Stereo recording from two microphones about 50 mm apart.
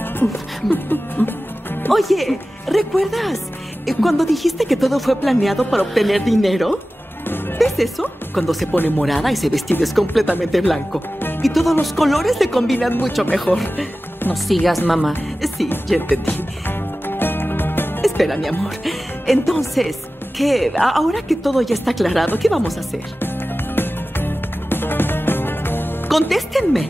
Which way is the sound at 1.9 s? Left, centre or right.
Centre.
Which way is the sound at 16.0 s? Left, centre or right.
Left.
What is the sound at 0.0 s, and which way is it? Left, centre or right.
Music, left.